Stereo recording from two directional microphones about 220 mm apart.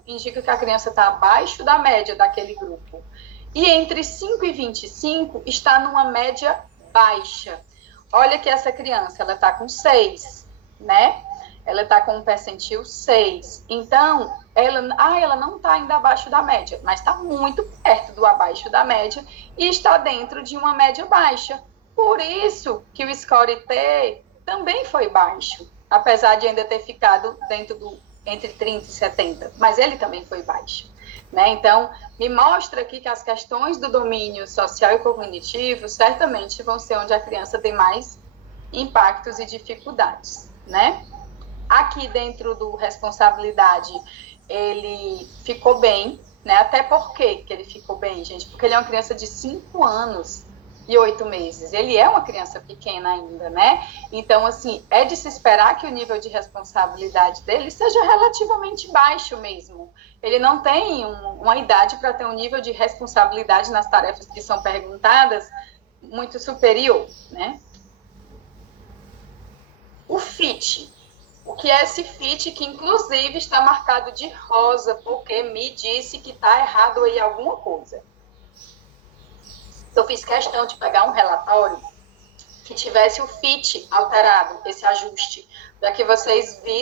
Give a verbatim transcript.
indica que a criança está abaixo da média daquele grupo. E entre cinco e vinte e cinco está numa média baixa. Olha que essa criança, ela está com seis, né? Ela está com um percentil seis. Então, ela, ah, ela não está ainda abaixo da média, mas está muito perto do abaixo da média e está dentro de uma média baixa. Por isso que o score T também foi baixo, apesar de ainda ter ficado dentro do entre trinta e setenta, mas ele também foi baixo, né? Então, me mostra aqui que as questões do domínio social e cognitivo certamente vão ser onde a criança tem mais impactos e dificuldades, né? Aqui dentro do responsabilidade, ele ficou bem, né? Até por quê que ele ficou bem, gente? Porque ele é uma criança de cinco anos e oito meses. Ele é uma criança pequena ainda, né? Então, assim, é de se esperar que o nível de responsabilidade dele seja relativamente baixo mesmo. Ele não tem um, uma idade para ter um nível de responsabilidade nas tarefas que são perguntadas muito superior, né? O F I T. O que é esse F I T, que inclusive está marcado de rosa, porque me disse que está errado aí alguma coisa. Eu fiz questão de pegar um relatório que tivesse o F I T alterado, esse ajuste, para que vocês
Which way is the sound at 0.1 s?
40° right (ahead or behind).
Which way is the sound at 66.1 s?
40° right (ahead or behind).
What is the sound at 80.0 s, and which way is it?
Speech, 40° right (ahead or behind).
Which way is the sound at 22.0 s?
40° right (ahead or behind).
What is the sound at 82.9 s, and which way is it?
A woman's voice, 40° right (ahead or behind).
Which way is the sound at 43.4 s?
40° right (ahead or behind).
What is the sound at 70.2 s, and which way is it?
A woman's voice, 40° right (ahead or behind).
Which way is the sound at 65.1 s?
40° right (ahead or behind).